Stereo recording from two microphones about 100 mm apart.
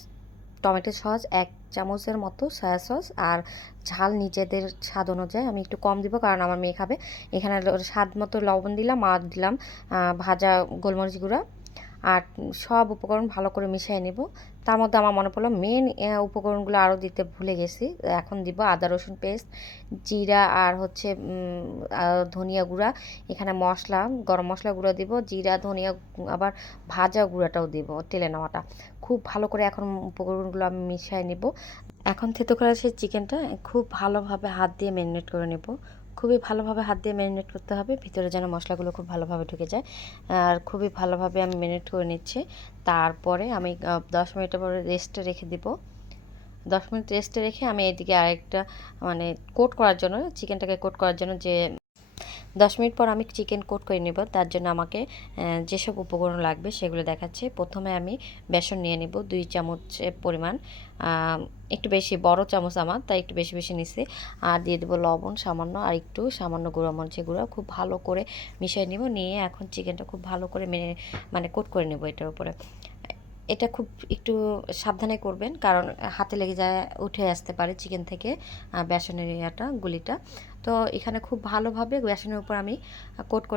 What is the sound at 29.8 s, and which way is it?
Speech, 20° left (ahead or behind).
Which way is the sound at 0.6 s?
40° left (ahead or behind).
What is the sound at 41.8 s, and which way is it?
A woman's voice, 45° left (ahead or behind).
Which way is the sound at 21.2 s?
25° left (ahead or behind).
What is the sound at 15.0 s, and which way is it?
A woman's voice, 25° left (ahead or behind).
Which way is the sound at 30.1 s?
35° left (ahead or behind).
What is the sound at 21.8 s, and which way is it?
A woman's voice, 40° left (ahead or behind).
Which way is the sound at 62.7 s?
50° left (ahead or behind).